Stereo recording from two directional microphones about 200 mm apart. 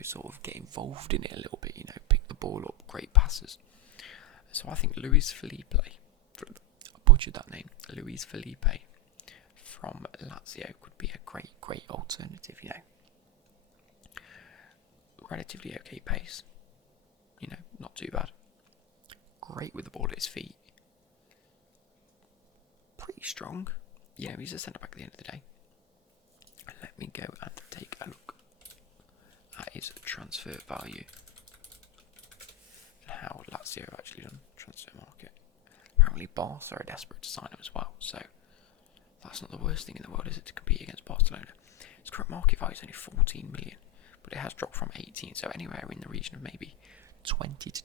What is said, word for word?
sort of get involved in it a little bit, you know, pick the ball up, great passes. So I think Luis Felipe, I butchered that name, Luis Felipe from Lazio could be a great, great alternative, you know. Relatively okay pace, you know, not too bad. Great with the ball at his feet. Pretty strong. Yeah, he's a centre-back at the end of the day. Let me go and take a look at his transfer value. How Lazio have actually done transfer market. Apparently Barca are desperate to sign him as well, so that's not the worst thing in the world, is it, to compete against Barcelona. His current market value is only fourteen million, but it has dropped from eighteen, so anywhere in the region of maybe twenty to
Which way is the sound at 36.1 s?
15° right (ahead or behind).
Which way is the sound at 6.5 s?
25° right (ahead or behind).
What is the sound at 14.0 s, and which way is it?
Chewing, centre (ahead or behind).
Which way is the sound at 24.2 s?
5° left (ahead or behind).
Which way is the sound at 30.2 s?
Centre (ahead or behind).